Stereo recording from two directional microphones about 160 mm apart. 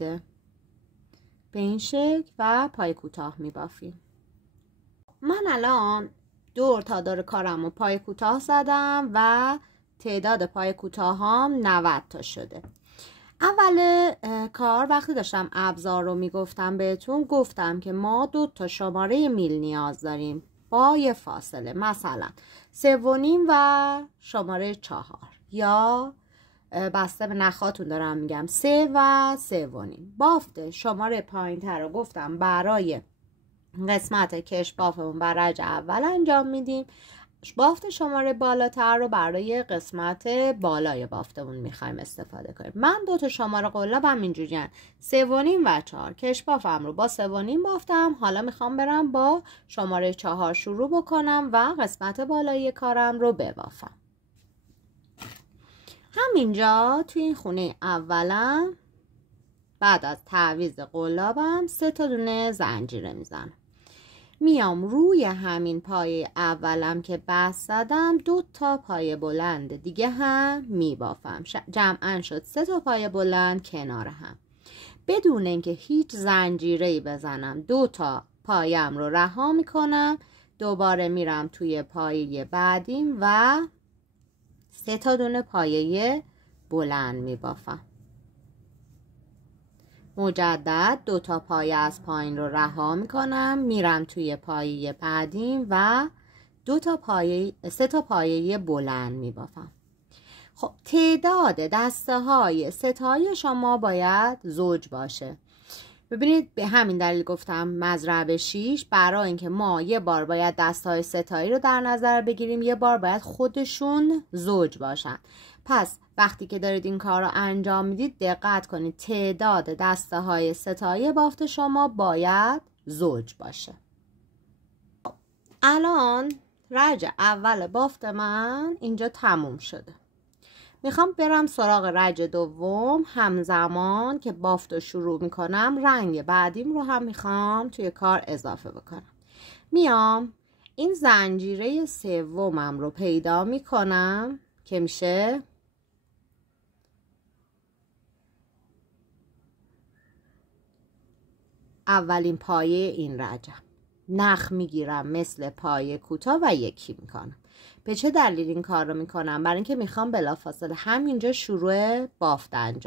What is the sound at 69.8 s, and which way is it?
Speech, 35° right (ahead or behind).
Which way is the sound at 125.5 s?
35° right (ahead or behind).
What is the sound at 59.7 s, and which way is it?
Speech, 35° right (ahead or behind).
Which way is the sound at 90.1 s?
35° right (ahead or behind).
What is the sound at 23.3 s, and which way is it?
A woman's voice, 25° right (ahead or behind).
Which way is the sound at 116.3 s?
30° right (ahead or behind).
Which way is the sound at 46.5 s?
45° right (ahead or behind).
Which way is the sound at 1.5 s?
35° right (ahead or behind).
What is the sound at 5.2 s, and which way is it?
A woman's voice, 40° right (ahead or behind).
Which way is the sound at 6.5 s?
35° right (ahead or behind).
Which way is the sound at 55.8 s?
40° right (ahead or behind).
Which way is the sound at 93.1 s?
30° right (ahead or behind).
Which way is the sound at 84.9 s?
30° right (ahead or behind).